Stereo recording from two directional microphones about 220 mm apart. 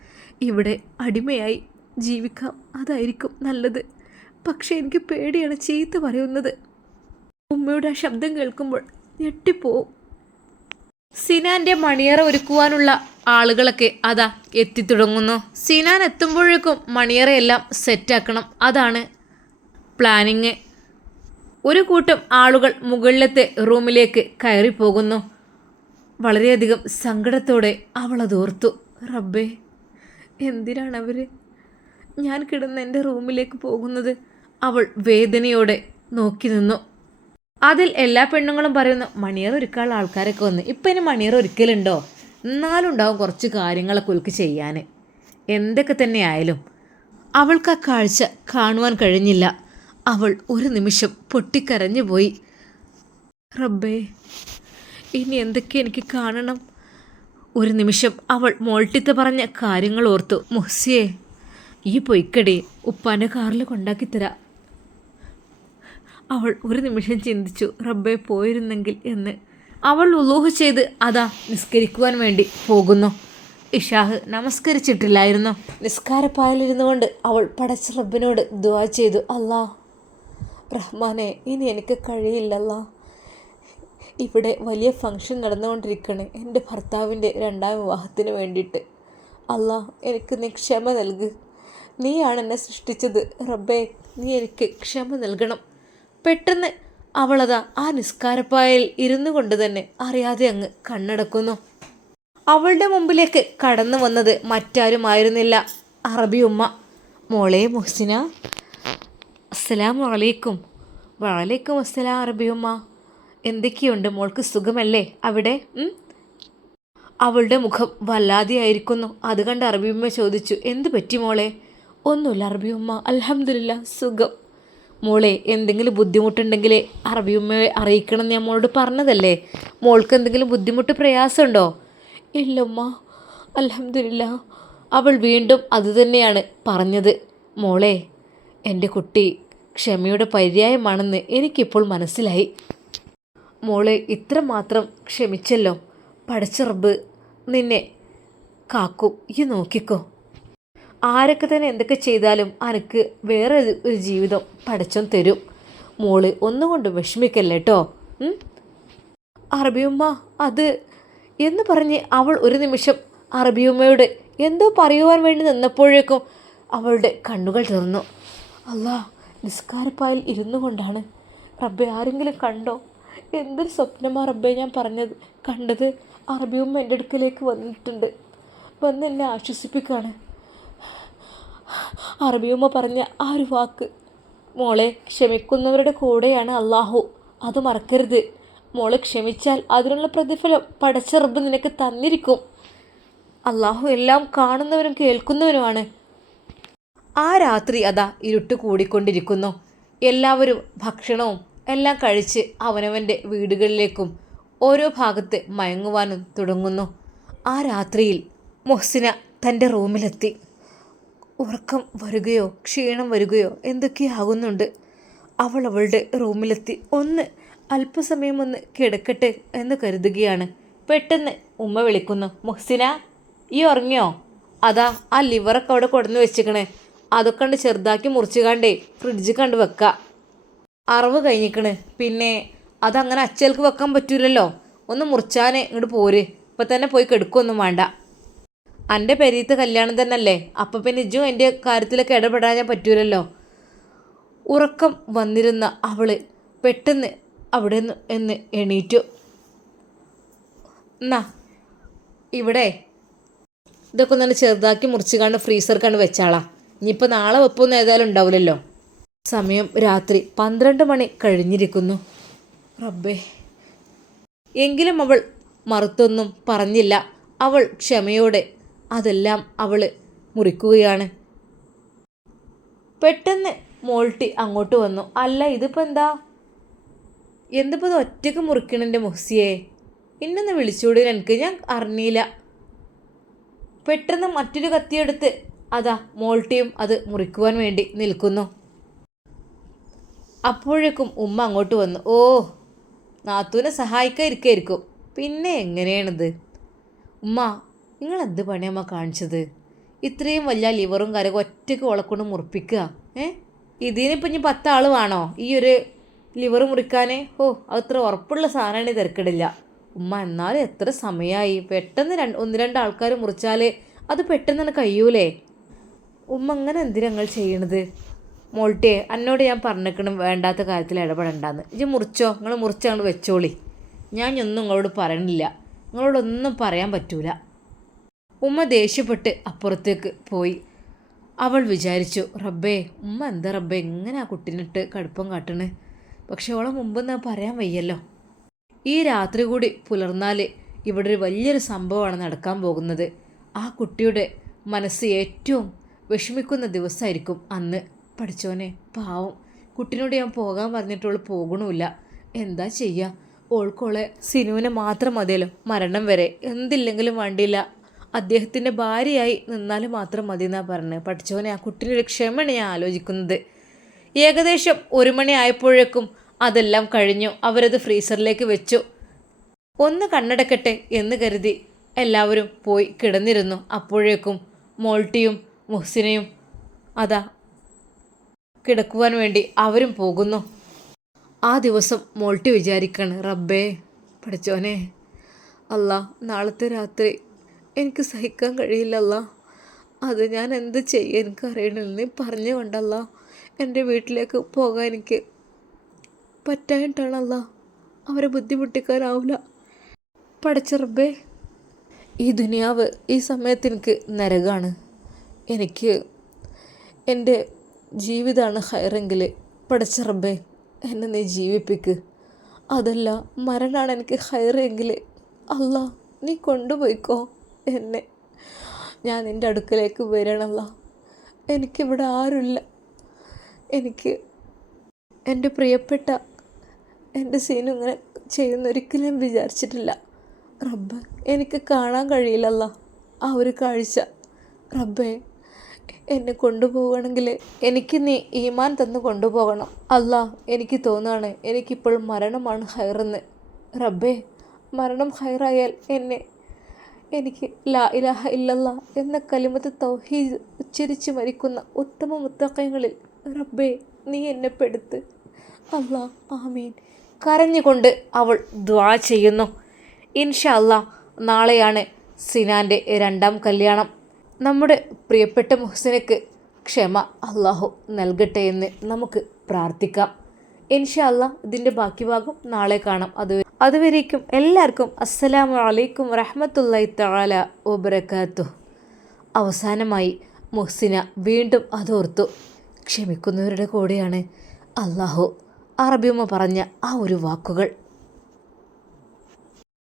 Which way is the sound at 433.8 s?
25° left (ahead or behind).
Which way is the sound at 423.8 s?
5° left (ahead or behind).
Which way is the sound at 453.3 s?
5° left (ahead or behind).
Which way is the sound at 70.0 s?
5° left (ahead or behind).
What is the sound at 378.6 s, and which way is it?
Speech, 5° right (ahead or behind).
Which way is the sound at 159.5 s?
10° left (ahead or behind).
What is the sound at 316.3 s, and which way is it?
A woman's voice, centre (ahead or behind).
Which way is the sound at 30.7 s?
Centre (ahead or behind).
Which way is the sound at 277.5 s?
5° right (ahead or behind).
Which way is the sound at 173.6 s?
20° left (ahead or behind).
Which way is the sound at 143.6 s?
5° left (ahead or behind).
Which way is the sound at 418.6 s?
25° left (ahead or behind).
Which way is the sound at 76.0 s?
25° left (ahead or behind).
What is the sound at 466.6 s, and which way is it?
A woman's voice, 20° left (ahead or behind).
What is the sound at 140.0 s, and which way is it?
A woman's voice, 15° left (ahead or behind).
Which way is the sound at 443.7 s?
20° left (ahead or behind).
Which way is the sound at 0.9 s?
5° right (ahead or behind).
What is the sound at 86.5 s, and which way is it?
A woman's voice, 25° left (ahead or behind).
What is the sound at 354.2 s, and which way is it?
A woman's voice, 10° right (ahead or behind).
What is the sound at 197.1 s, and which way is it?
A woman's voice, centre (ahead or behind).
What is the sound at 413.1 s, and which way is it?
A woman's voice, 25° left (ahead or behind).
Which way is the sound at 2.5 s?
5° right (ahead or behind).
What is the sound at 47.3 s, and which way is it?
A woman's voice, 10° right (ahead or behind).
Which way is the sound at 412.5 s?
25° left (ahead or behind).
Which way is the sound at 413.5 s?
10° left (ahead or behind).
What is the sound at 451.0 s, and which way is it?
A woman's voice, centre (ahead or behind).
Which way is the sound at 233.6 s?
Centre (ahead or behind).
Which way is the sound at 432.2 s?
25° left (ahead or behind).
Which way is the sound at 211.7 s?
5° left (ahead or behind).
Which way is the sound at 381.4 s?
10° right (ahead or behind).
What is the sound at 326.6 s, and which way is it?
A woman's voice, 5° left (ahead or behind).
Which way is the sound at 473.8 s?
10° left (ahead or behind).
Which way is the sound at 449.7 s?
20° left (ahead or behind).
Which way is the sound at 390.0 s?
10° right (ahead or behind).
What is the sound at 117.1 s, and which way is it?
A woman's voice, 5° left (ahead or behind).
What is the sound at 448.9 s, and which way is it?
A woman's voice, 5° left (ahead or behind).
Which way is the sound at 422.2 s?
10° left (ahead or behind).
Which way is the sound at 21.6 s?
Centre (ahead or behind).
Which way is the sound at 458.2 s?
5° left (ahead or behind).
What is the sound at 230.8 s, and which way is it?
A woman's voice, 10° right (ahead or behind).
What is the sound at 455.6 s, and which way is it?
A woman's voice, 25° left (ahead or behind).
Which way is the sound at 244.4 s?
Centre (ahead or behind).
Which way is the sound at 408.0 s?
25° left (ahead or behind).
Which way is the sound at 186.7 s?
25° left (ahead or behind).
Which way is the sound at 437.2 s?
20° left (ahead or behind).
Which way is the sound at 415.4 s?
25° left (ahead or behind).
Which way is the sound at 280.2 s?
5° right (ahead or behind).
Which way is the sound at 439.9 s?
20° left (ahead or behind).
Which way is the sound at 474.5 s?
10° left (ahead or behind).